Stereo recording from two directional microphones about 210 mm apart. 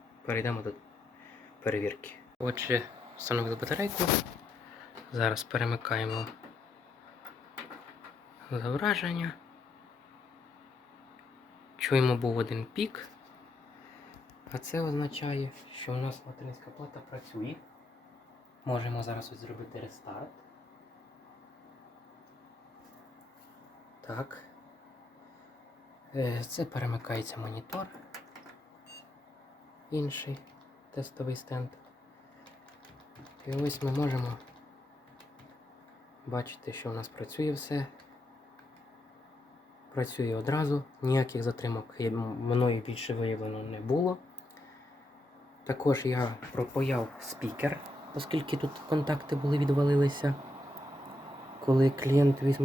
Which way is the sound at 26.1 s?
15° left (ahead or behind).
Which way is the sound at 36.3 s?
15° left (ahead or behind).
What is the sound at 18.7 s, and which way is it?
Speech, 25° left (ahead or behind).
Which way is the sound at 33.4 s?
20° left (ahead or behind).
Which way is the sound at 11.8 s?
Centre (ahead or behind).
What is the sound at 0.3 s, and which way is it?
Speech, 10° left (ahead or behind).